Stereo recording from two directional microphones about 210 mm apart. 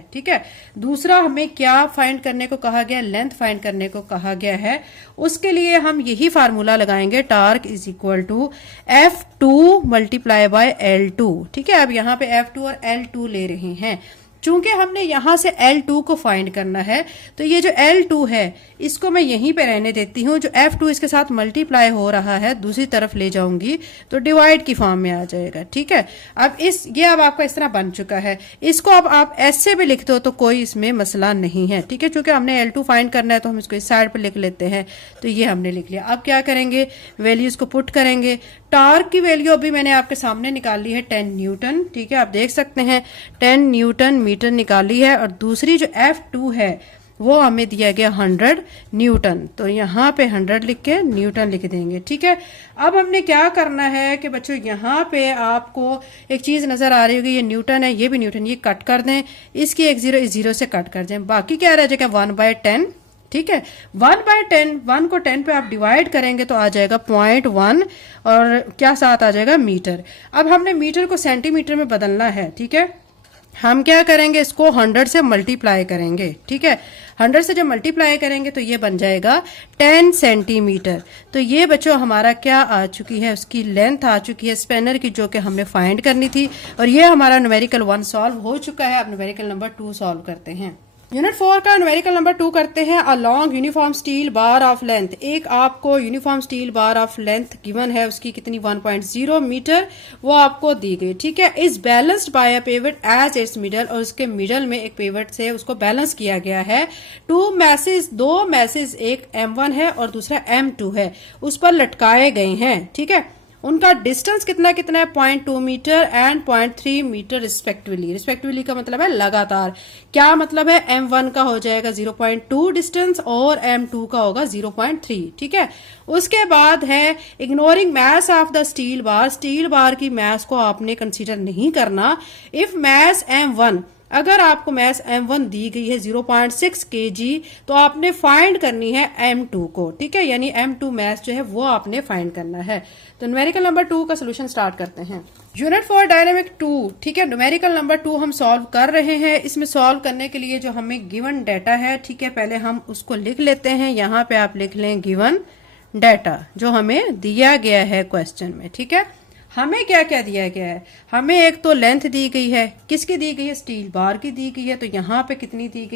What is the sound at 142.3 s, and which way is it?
A woman's voice, 20° left (ahead or behind).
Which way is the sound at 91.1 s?
20° left (ahead or behind).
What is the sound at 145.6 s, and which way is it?
A woman's voice, 40° left (ahead or behind).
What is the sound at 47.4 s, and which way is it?
A woman's voice, 45° left (ahead or behind).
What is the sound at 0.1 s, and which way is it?
A woman's voice, 40° left (ahead or behind).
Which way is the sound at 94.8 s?
30° left (ahead or behind).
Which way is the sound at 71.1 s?
45° left (ahead or behind).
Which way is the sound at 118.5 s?
25° left (ahead or behind).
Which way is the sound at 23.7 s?
45° left (ahead or behind).